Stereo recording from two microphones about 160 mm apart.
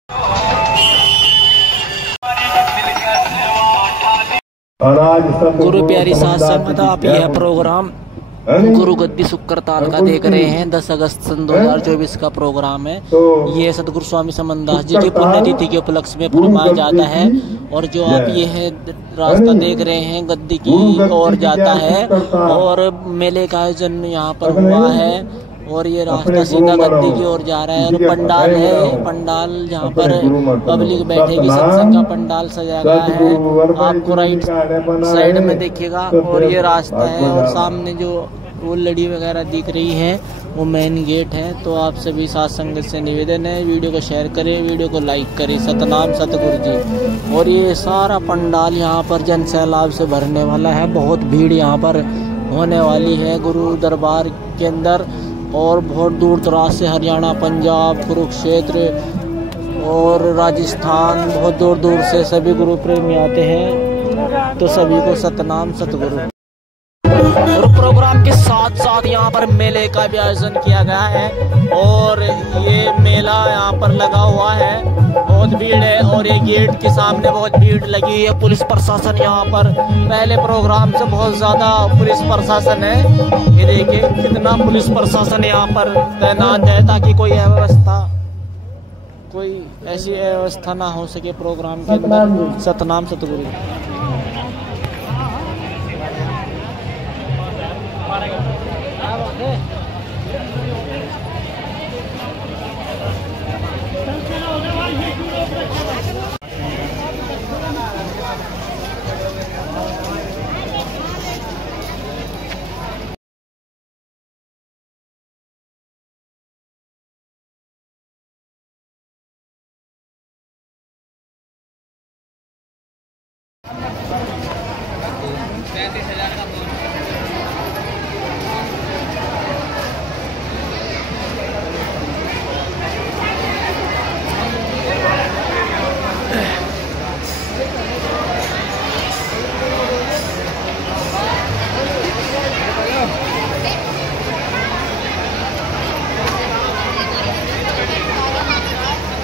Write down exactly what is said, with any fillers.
गुरु प्यारी साथ संगत, आप यह प्रोग्राम गुरु गद्दी शुक्रताल का देख रहे हैं। दस अगस्त सन दो हजार चौबीस का प्रोग्राम है। ये सतगुरु स्वामी समनदास जी की पुण्यतिथि के उपलक्ष्य में फरमाया जाता है। और जो आप ये है रास्ता देख रहे हैं गद्दी की ओर जाता है और मेले का आयोजन यहाँ पर हुआ है और ये रास्ता सीधा गद्दी की ओर जा रहा है। और पंडाल है, पंडाल जहाँ पर पब्लिक बैठेगी, सत्संग का पंडाल सजा गया है। आपको राइट साइड में देखिएगा और ये रास्ता है और सामने जो वो लड़ी वगैरह दिख रही है वो मेन गेट है। तो आप सभी साथ संगत से निवेदन है, वीडियो को शेयर करें, वीडियो को लाइक करें। सतनाम सतगुरु जी। और ये सारा पंडाल यहाँ पर जन सैलाब से भरने वाला है। बहुत भीड़ यहाँ पर होने वाली है गुरु दरबार के अंदर। और बहुत दूर दराज से हरियाणा, पंजाब, कुरुक्षेत्र और राजस्थान, बहुत दूर दूर से सभी गुरु प्रेमी आते हैं। तो सभी को सतनाम सतगुरु। और प्रोग्राम के साथ साथ यहाँ पर मेले का भी आयोजन किया गया है और ये मेला यहाँ पर लगा हुआ है। बहुत भीड़ है और ये गेट के सामने बहुत भीड़ लगी है। पुलिस प्रशासन यहाँ पर पहले प्रोग्राम से बहुत ज्यादा पुलिस प्रशासन है। ये देखिए कितना पुलिस प्रशासन यहाँ पर तैनात है ताकि कोई अव्यवस्था कोई ऐसी व्यवस्था ना हो सके प्रोग्राम के अंदर। सतनाम सतगुरु। पैंतीस हजार का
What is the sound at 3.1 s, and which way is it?
Music, 35° left (ahead or behind).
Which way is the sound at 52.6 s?
35° right (ahead or behind).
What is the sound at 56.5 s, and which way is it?
Speech, 45° right (ahead or behind).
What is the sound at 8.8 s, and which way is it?
A man's voice, 70° right (ahead or behind).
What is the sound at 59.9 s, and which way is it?
Speech, 20° right (ahead or behind).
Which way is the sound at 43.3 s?
30° right (ahead or behind).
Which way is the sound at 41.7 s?
30° right (ahead or behind).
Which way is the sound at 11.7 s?
45° right (ahead or behind).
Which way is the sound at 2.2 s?
10° left (ahead or behind).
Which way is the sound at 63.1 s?
55° right (ahead or behind).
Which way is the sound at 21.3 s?
35° right (ahead or behind).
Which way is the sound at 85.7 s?
40° right (ahead or behind).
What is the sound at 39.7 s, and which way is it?
Speech, 40° right (ahead or behind).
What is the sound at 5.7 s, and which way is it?
Speech, 55° right (ahead or behind).